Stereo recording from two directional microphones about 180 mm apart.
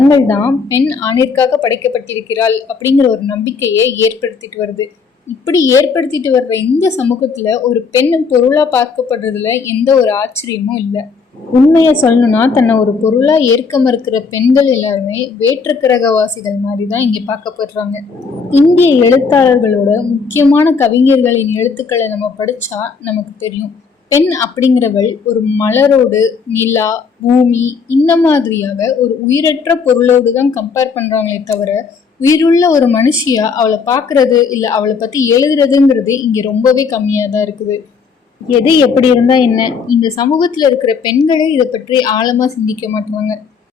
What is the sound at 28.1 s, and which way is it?
Speech, 15° left (ahead or behind).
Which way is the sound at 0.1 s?
15° left (ahead or behind).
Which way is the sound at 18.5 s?
15° left (ahead or behind).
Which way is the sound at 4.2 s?
20° left (ahead or behind).